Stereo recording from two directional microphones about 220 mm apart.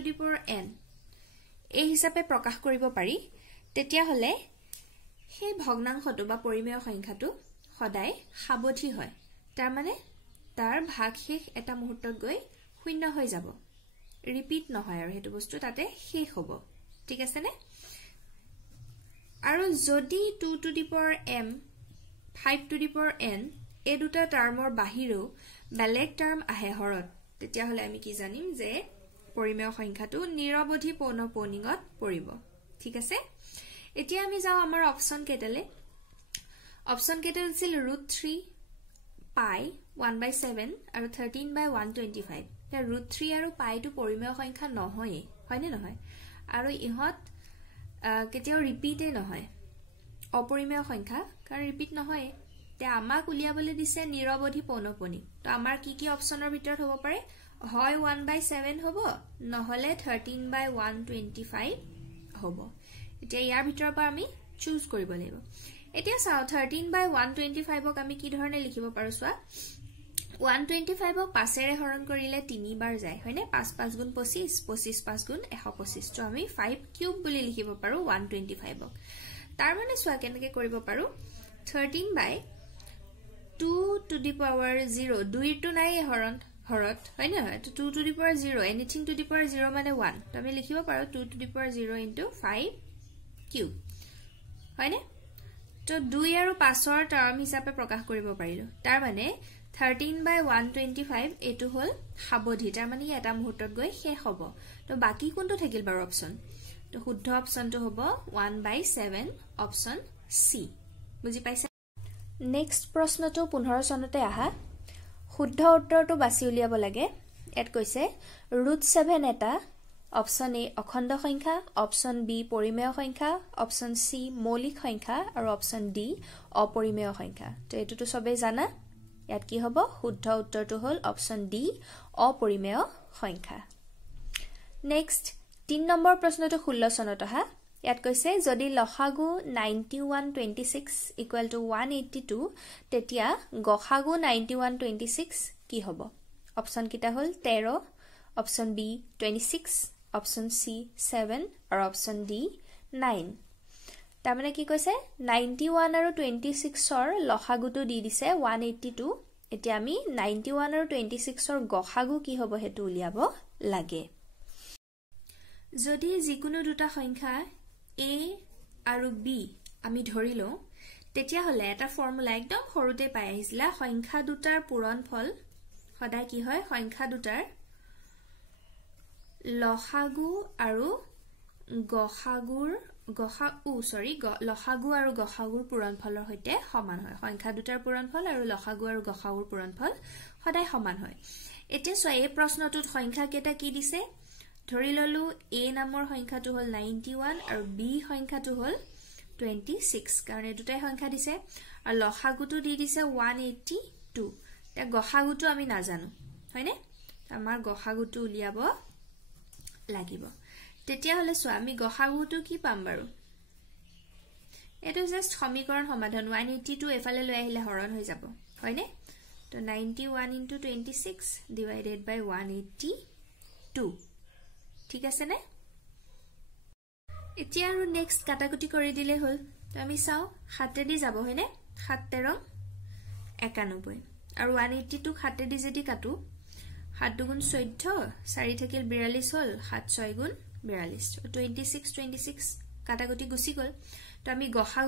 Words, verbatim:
to the power n এই হিসাবে প্রকাশ কৰিব পাৰি তেতিয়া হলে সেই ভগ্নাংশটো বা পৰিমেয় সংখ্যাটো সদায় সাবধি হয় তাৰ মানে তাৰ ভাগশেষ এটা মুহূৰ্তত গৈ শূন্য হৈ যাব ৰিপিট নহয় আৰু হেতু বস্তু তাতে শেষ হ'ব ঠিক আছে নে আৰু যদি two to the power m five to the power n এই দুটা টাৰ্মৰ বাহিৰেও বেলেগ টাৰ্ম আহে হৰত তেতিয়া হলে আমি কি জানিম যে পৰিমেয় সংখ্যাটো নিৰৱধি পৌনঃপুনিঙত পৰিব ঠিক আছে এতিয়া আমি যাও আমাৰ অপচন কেটালে অপচন কেটাল ছিল root three pi one by seven আৰু thirteen by one twenty-five তা root three আৰু pi টু পৰিমেয় সংখ্যা নহয় হয়নে নহয় আৰু ইহত কেতিয়াও ৰিপিটে নহয় অপৰিমেয় সংখ্যা কাৰণ ৰিপিট নহয় তে আমাক উলিয়াবলৈ দিছে নিৰৱধি পৌনঃপুনিক তো আমাৰ কি কি অপচনৰ ভিতৰত হ'ব পাৰে হয় one by seven হ'ব নহলে thirteen by one twenty-five হ'ব এতিয়া ইয়াৰ ভিতৰৰ পৰা আমি চুজ কৰিব লাগিব এতিয়া চাও thirteen by one twenty-five ক আমি কি ধৰণে লিখিব পাৰো সোৱা one twenty-five ক পাঁচেৰে হৰণ কৰিলে তিনি বাৰ যায় হয়নে পাঁচ পাঁচ গুণ পঁচিশ পঁচিশ পাঁচ গুণ এশ পঁচিশ তো আমি five কিউব বুলি লিখিব পাৰো one twenty-five ক তাৰ মানে সোৱা কেনেকৈ কৰিব পাৰো thirteen by two to the power zero দুই টু নাই হৰণ হৰত হয় না তো two to the power zero anything to the power zero মানে one তো আমি লিখিব পাৰো two to the power zero into five cube হয়নে তো দুই আৰু পাঁচৰ টাৰ্ম হিচাপে প্ৰকাশ কৰিব পাৰিলো তাৰ মানে thirteen by one twenty-five এটো হল সাবধি তাৰ মানে এটা মুহূৰ্তত গৈ শেষ হ'ব তো বাকি কোনটো থাকিল বাৰ অপচন তো শুদ্ধ অপচনটো হ'ব one by seven অপচন সি বুজি পাইছা নেক্সট প্ৰশ্নটো fifteen চনতে আহা শুদ্ধ উত্তৰটো বাছি উলিয়াব লাগে এট কৈছে root seven এটা অপচন এ অখণ্ড সংখ্যা অপচন বি পৰিমেয় সংখ্যা অপচন সি মৌলিক সংখ্যা আৰু অপচন ডি অপৰিমেয় সংখ্যা তো এটোটো সবে জানা ইয়াত কি হ'ব শুদ্ধ উত্তৰটো হল অপচন ডি অপৰিমেয় সংখ্যা নেক্সট তিন নম্বৰ প্ৰশ্নটো ষোল্ল চনত আহা ইয়াত কৈছে যদি লসাগু ninety-one twenty-six equal to one eighty-two তেতিয়া গসাগু ninety-one twenty-six কি হ'ব অপচন কিটা হল thirteen option B twenty-six option সি seven আৰু অপচন ডি nine তাৰ মানে কি কৈছে ninety-one আৰু twenty-six ৰ লসাগুটো দি দিছে one eighty-two এতিয়া আমি ninety-one আৰু twenty-six ৰ গসাগু কি হ'ব হেতু উলিয়াব লাগে যদি যিকোনো দুটা সংখ্যা a আৰু b আমি ধৰিলো তেতিয়া হলে এটা ফৰ্মুলা একদম সৰুতে পাই আহিছিলা সংখ্যা দুটাৰ পূৰণফল সদায় কি হয় সংখ্যা দুটাৰ লসাগু আৰু গসাগুৰ গসাগু সৰি লসাগু আৰু গসাগুৰ পূৰণফলৰ হৈতে সমান হয় সংখ্যা দুটাৰ পূৰণফল আৰু লসাগু আৰু গসাগুৰ পূৰণফল সদায় সমান হয় এতিয়া সৈ এই প্ৰশ্নটোত সংখ্যা কেটা কি দিছে ধৰি ললো a নামৰ সংখ্যাটো হল ninety-one আৰু b সংখ্যাটো হল twenty-six কাৰণ এই দুটাই সংখ্যা দিছে আৰু লসাগুটো দি দিছে one eighty-two তে গসাগুটো আমি না জানো হয়নে আমাৰ গসাগুটো উলিয়াব লাগিব তেতিয়া হলে সো আমি গসাগুটো কি পাম বাৰু এটো জাস্ট সমীকৰণ সমাধান one eighty-two এফালে লৈ আহিলে হৰণ হৈ যাব হয়নে তো ninety-one into twenty-six divided by one eighty-two ঠিক আছে নে এতিয়া আৰু নেক্সট কাটাকুটি কৰি দিলে হল তো আমি চাও সাতে দি যাব হয়নে সাত তেৰং একানব্বৈ আৰু one eighty-two সাতে দি যদি কাটো সাত দুগুণ চৈধ্য চাৰি থাকিল বিয়াল্লিশ হল সাত ছয় গুণ বিয়াল্লিশ twenty-six twenty-six কাটাকুটি গুছি গল তো আমি গসা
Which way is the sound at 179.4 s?
50° right (ahead or behind).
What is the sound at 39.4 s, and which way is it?
A woman's voice, 45° right (ahead or behind).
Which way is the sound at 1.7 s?
45° right (ahead or behind).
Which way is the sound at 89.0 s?
45° right (ahead or behind).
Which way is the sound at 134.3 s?
Centre (ahead or behind).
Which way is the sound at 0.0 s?
45° right (ahead or behind).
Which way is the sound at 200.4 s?
50° right (ahead or behind).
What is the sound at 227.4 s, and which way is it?
A woman's voice, 50° right (ahead or behind).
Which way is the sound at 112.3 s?
Centre (ahead or behind).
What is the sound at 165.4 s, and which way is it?
A woman's voice, 50° right (ahead or behind).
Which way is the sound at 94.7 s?
45° right (ahead or behind).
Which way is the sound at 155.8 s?
Centre (ahead or behind).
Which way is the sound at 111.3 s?
45° right (ahead or behind).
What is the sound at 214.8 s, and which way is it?
A woman's voice, 50° right (ahead or behind).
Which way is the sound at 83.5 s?
45° right (ahead or behind).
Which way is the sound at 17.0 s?
45° right (ahead or behind).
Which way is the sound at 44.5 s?
45° right (ahead or behind).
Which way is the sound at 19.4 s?
45° right (ahead or behind).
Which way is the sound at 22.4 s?
45° right (ahead or behind).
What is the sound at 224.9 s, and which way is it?
A woman's voice, 45° right (ahead or behind).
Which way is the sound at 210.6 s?
50° right (ahead or behind).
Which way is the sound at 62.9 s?
45° right (ahead or behind).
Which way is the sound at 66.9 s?
45° right (ahead or behind).